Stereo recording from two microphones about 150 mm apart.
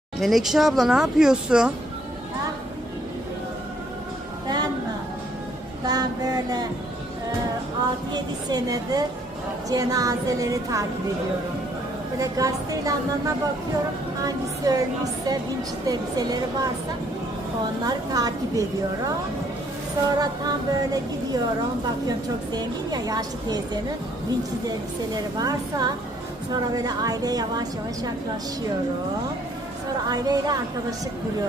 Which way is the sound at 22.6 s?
25° right (ahead or behind).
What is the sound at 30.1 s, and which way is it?
A woman's voice, 25° right (ahead or behind).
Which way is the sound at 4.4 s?
25° right (ahead or behind).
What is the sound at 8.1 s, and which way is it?
A woman's voice, 25° right (ahead or behind).